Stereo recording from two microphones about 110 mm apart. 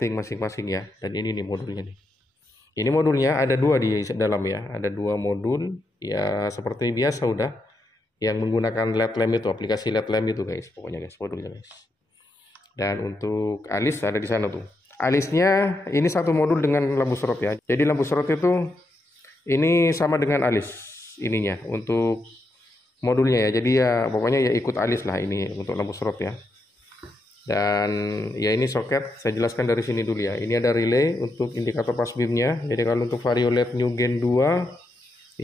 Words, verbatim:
ping masing-masing ya. Dan ini nih modulnya nih. Ini modulnya ada dua di dalam ya. Ada dua modul ya seperti biasa udah. Yang menggunakan L E D lamp itu, aplikasi L E D lamp itu guys. Pokoknya guys, modulnya guys. Dan untuk alis ada di sana tuh. Alisnya ini satu modul dengan lampu sorot ya. Jadi lampu sorot itu ini sama dengan alis ininya untuk modulnya ya. Jadi ya pokoknya ya ikut alis lah ini untuk lampu sorot ya. Dan ya ini soket, saya jelaskan dari sini dulu ya. Ini ada relay untuk indikator pas beamnya. Jadi kalau untuk vario L E D New Gen dua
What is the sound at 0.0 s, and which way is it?
Speech, 25° left (ahead or behind).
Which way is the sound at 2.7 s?
30° left (ahead or behind).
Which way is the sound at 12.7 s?
30° left (ahead or behind).